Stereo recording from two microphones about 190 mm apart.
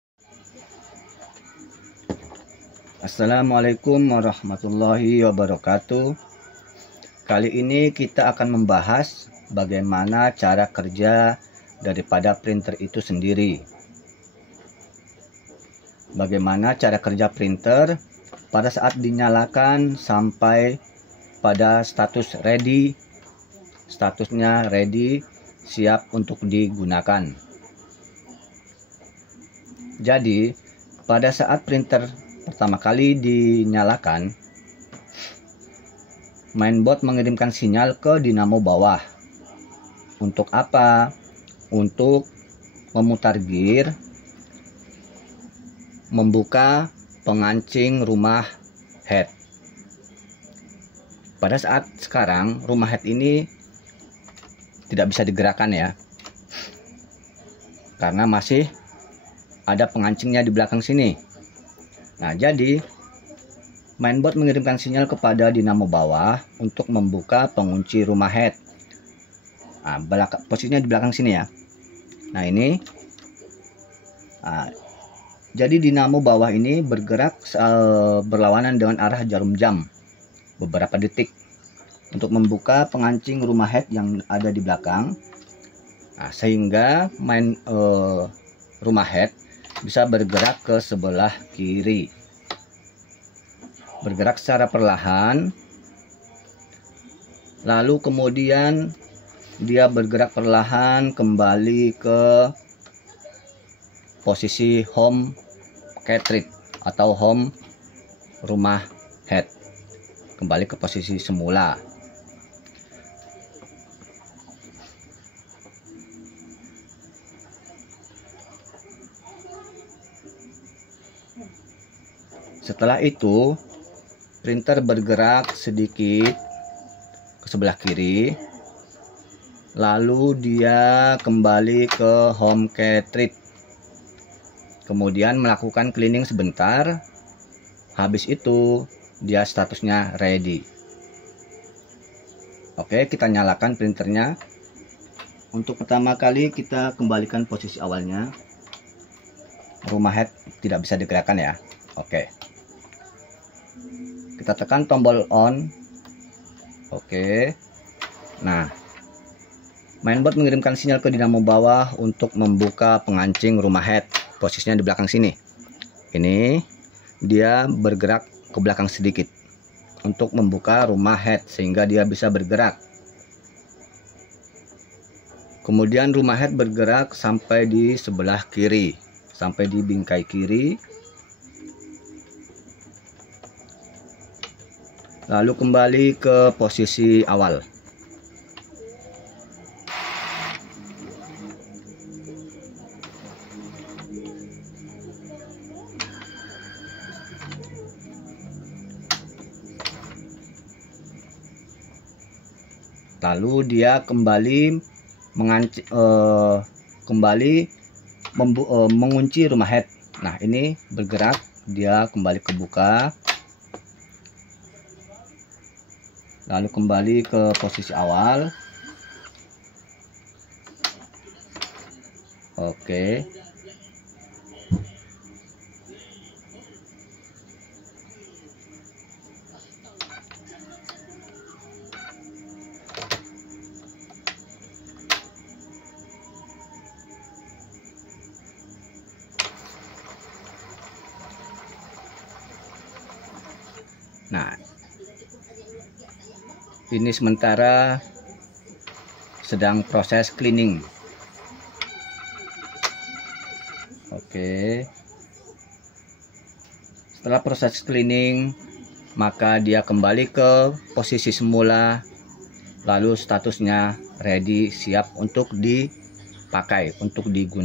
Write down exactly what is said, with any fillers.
Assalamualaikum warahmatullahi wabarakatuh. Kali ini kita akan membahas bagaimana cara kerja daripada printer itu sendiri. Bagaimana cara kerja printer pada saat dinyalakan sampai pada status ready. Statusnya ready, siap untuk digunakan. Jadi pada saat printer pertama kali dinyalakan, mainboard mengirimkan sinyal ke dinamo bawah. Untuk apa? Untuk memutar gear, membuka pengancing rumah head. Pada saat sekarang rumah head ini tidak bisa digerakkan ya, karena masih ada pengancingnya di belakang sini. Nah, jadi mainboard mengirimkan sinyal kepada dinamo bawah untuk membuka pengunci rumah head. Nah, belakang, posisinya di belakang sini ya. Nah, ini. Nah, jadi dinamo bawah ini bergerak uh, berlawanan dengan arah jarum jam beberapa detik untuk membuka pengancing rumah head yang ada di belakang. Nah, sehingga main uh, rumah head bisa bergerak ke sebelah kiri, bergerak secara perlahan, lalu kemudian dia bergerak perlahan kembali ke posisi home cartridge atau home rumah head, kembali ke posisi semula. Setelah itu printer bergerak sedikit ke sebelah kiri, lalu dia kembali ke home cartridge, kemudian melakukan cleaning sebentar. Habis itu dia statusnya ready. Oke, kita nyalakan printernya. Untuk pertama kali kita kembalikan posisi awalnya. Rumah head tidak bisa digerakkan ya. Oke, kita tekan tombol on. Oke, nah mainboard mengirimkan sinyal ke dinamo bawah untuk membuka pengancing rumah head, posisinya di belakang sini. Ini dia bergerak ke belakang sedikit untuk membuka rumah head sehingga dia bisa bergerak. Kemudian rumah head bergerak sampai di sebelah kiri, sampai di bingkai kiri, lalu kembali ke posisi awal. Lalu dia kembali menganci, uh, kembali membu, uh, mengunci rumah head. Nah, ini bergerak, dia kembali kebuka, lalu kembali ke posisi awal. Oke, nah ini sementara sedang proses cleaning. Oke, setelah proses cleaning maka dia kembali ke posisi semula, lalu statusnya ready, siap untuk dipakai, untuk digunakan.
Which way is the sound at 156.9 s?
60° left (ahead or behind).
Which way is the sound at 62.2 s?
65° left (ahead or behind).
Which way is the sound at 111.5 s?
65° left (ahead or behind).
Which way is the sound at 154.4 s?
65° left (ahead or behind).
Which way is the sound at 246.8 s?
60° left (ahead or behind).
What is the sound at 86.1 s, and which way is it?
A man's voice, 65° left (ahead or behind).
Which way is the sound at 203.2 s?
65° left (ahead or behind).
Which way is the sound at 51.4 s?
70° left (ahead or behind).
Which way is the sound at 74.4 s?
60° left (ahead or behind).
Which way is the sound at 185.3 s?
65° left (ahead or behind).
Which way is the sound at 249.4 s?
60° left (ahead or behind).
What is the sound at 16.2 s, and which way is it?
Speech, 65° left (ahead or behind).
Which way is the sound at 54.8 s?
60° left (ahead or behind).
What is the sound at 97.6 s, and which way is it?
Speech, 70° left (ahead or behind).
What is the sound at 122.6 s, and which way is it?
Speech, 60° left (ahead or behind).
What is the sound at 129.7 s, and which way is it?
Speech, 70° left (ahead or behind).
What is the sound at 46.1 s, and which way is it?
Speech, 65° left (ahead or behind).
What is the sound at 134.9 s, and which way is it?
Speech, 65° left (ahead or behind).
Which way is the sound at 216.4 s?
55° left (ahead or behind).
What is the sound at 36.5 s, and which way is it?
Speech, 60° left (ahead or behind).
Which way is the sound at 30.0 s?
60° left (ahead or behind).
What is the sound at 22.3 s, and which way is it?
Speech, 60° left (ahead or behind).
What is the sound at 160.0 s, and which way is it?
Speech, 70° left (ahead or behind).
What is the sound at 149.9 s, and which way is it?
Speech, 60° left (ahead or behind).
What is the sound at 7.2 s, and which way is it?
Speech, 65° left (ahead or behind).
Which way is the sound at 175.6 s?
70° left (ahead or behind).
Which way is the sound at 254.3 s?
60° left (ahead or behind).